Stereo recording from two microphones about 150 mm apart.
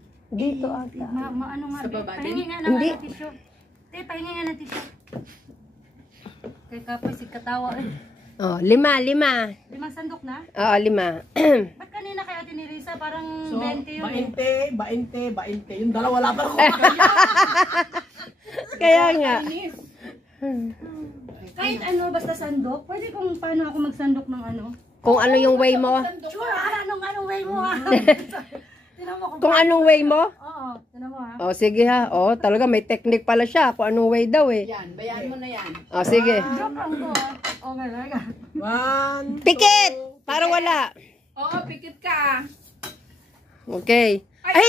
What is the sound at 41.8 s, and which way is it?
Speech, 90° right.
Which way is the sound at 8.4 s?
20° left (ahead or behind).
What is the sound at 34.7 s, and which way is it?
A woman's voice, 35° right (ahead or behind).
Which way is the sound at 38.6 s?
15° left (ahead or behind).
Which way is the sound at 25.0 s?
10° left (ahead or behind).